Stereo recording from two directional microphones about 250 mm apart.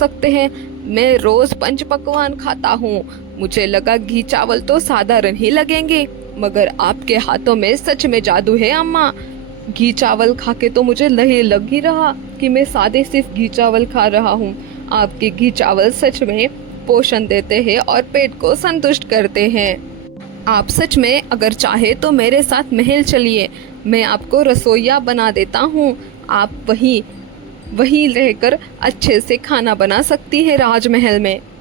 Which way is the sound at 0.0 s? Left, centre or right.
Right.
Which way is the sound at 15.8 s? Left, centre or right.
Right.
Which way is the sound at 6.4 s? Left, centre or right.
Right.